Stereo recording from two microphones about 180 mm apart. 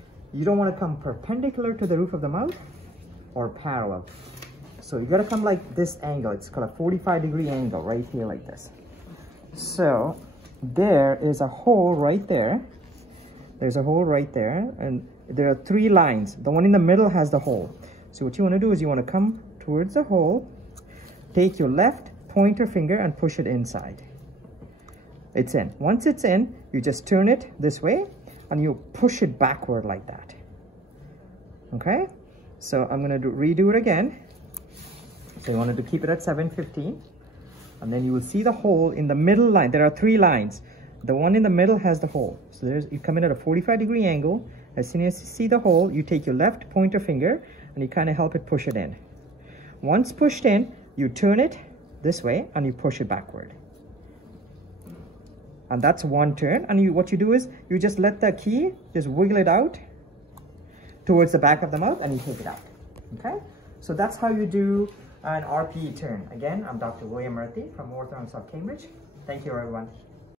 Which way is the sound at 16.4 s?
50° right (ahead or behind).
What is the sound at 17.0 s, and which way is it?
Speech, 35° right (ahead or behind).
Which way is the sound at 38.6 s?
55° right (ahead or behind).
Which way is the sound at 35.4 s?
35° right (ahead or behind).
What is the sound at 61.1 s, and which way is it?
Speech, 50° right (ahead or behind).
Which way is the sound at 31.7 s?
50° right (ahead or behind).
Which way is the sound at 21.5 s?
40° right (ahead or behind).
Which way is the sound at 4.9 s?
20° right (ahead or behind).